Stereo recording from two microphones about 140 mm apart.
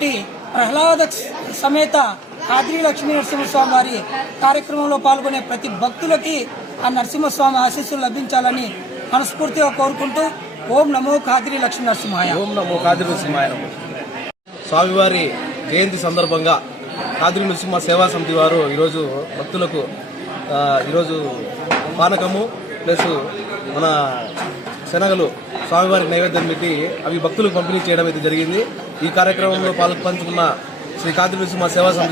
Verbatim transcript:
ప్రహ్లాద సమేత కాద్రి లక్ష్మీ నరసింహస్వామి వారి కార్యక్రమంలో పాల్గొనే ప్రతి భక్తులకి ఆ నరసింహస్వామి ఆశీస్సులు లభించాలని మనస్ఫూర్తిగా కోరుకుంటూ ఓం నమో కాద్రి లక్ష్మీ నరసింహాయ. ఓం నమో కాద్రి నరసింహాయ. స్వామివారి జయంతి సందర్భంగా కాద్రి నరసింహ సేవా సమితి వారు ఈరోజు భక్తులకు ఈరోజు పానకము ప్లస్ మన శనగలు స్వామివారికి నైవేద్యం పెట్టి అవి భక్తులకు పంపిణీ చేయడం అయితే జరిగింది. ఈ కార్యక్రమంలో పాల్పంచుకున్న శ్రీ కాద్రి నరసింహ సేవా సమితి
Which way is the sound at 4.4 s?
45° left (ahead or behind).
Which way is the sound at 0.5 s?
45° left (ahead or behind).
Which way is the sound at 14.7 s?
50° left (ahead or behind).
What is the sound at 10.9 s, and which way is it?
A man's voice, 50° left (ahead or behind).